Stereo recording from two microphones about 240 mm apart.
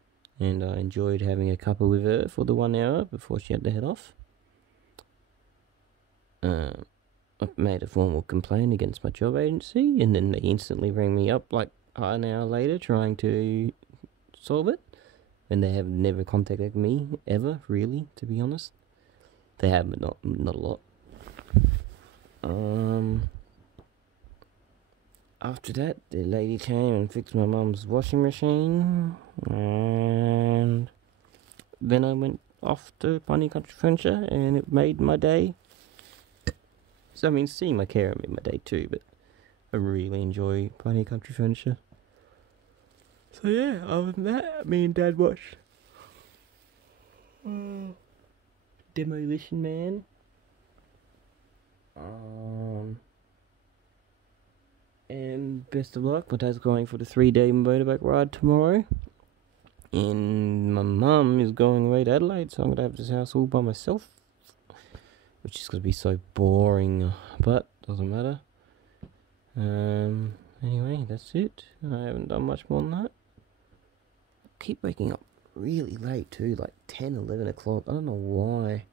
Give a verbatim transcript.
and I enjoyed having a cuppa with her for the one hour before she had to head off. Uh, I made a formal complaint against my job agency, and then they instantly rang me up like an hour later trying to solve it, and they have never contacted me ever, really, to be honest. They have, but not not a lot. Um. After that, the lady came and fixed my mum's washing machine, and then I went off to Piney Country Furniture, and it made my day. So, I mean, seeing my carer made my day too, but I really enjoy Piney Country Furniture. So yeah, other than that, me and Dad watched uh, Demolition Man. Um, and best of luck, my dad's going for the three day motorbike ride tomorrow. And my mum is going away to Adelaide, so I'm going to have this house all by myself. Which is going to be so boring, but doesn't matter. Um, anyway, that's it. I haven't done much more than that. I keep waking up really late too, like ten, eleven o'clock. I don't know why.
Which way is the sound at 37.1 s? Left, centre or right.
Right.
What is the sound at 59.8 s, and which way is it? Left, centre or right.
Speech, right.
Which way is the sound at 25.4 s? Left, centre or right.
Right.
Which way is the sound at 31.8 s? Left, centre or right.
Right.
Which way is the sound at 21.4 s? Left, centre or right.
Right.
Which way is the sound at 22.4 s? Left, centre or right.
Right.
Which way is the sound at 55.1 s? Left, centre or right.
Right.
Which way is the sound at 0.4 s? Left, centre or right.
Right.